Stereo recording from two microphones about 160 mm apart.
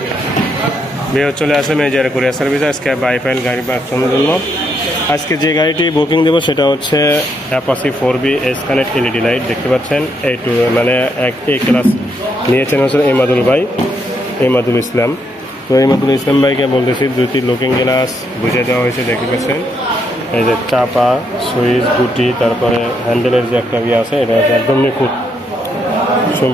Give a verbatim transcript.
Viewer চলে আসলাম এই যে কুরিয়ার সার্ভিস আজকে বাই ফাইল গাড়ি পাঠানোর জন্য। আজকে যে গাড়িটি বুকিং দেবো সেটা হচ্ছে Apache four B S connect LED light. দেখতে পাচ্ছেন এই টু মানে এক এ ক্লাস নিয়েছেন হচ্ছে ইমাদুল ভাই, ইমাদুল ইসলাম। তো ইমাদুল ইসলাম ভাইকে বলতেছি দুটি লুকিং গ্লাস বুঝিয়ে দেওয়া হয়েছে। দেখতে পাচ্ছেন এই যে চাপা, সুইচ, গুটি, তারপরে হ্যান্ডেলের যে একটা ইয়ে আছে এটা একদম নিখুঁত।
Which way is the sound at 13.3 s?
10° left (ahead or behind).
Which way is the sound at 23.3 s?
5° right (ahead or behind).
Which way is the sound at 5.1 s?
25° left (ahead or behind).